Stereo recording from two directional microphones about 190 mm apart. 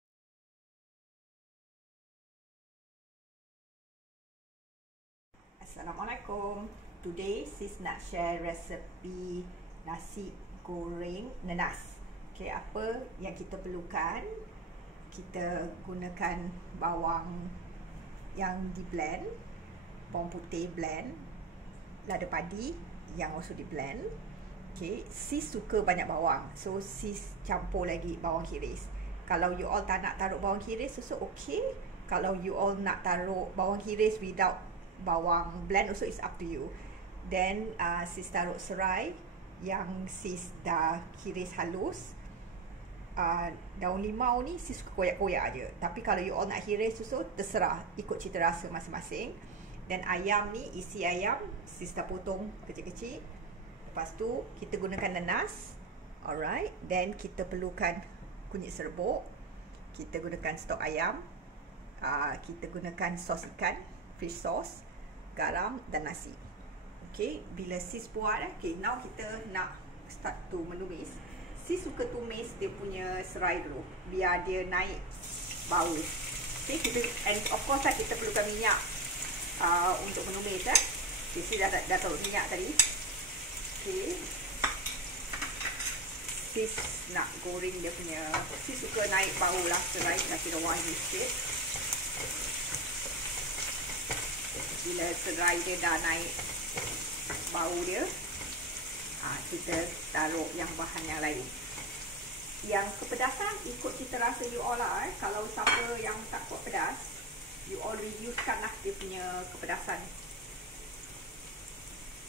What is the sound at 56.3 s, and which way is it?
A woman's voice, 50° right (ahead or behind).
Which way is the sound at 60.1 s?
60° right (ahead or behind).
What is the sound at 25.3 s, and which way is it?
Speech, 50° right (ahead or behind).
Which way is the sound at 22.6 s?
50° right (ahead or behind).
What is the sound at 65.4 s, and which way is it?
A woman's voice, 55° right (ahead or behind).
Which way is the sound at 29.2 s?
50° right (ahead or behind).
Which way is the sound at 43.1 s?
45° right (ahead or behind).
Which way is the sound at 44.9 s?
45° right (ahead or behind).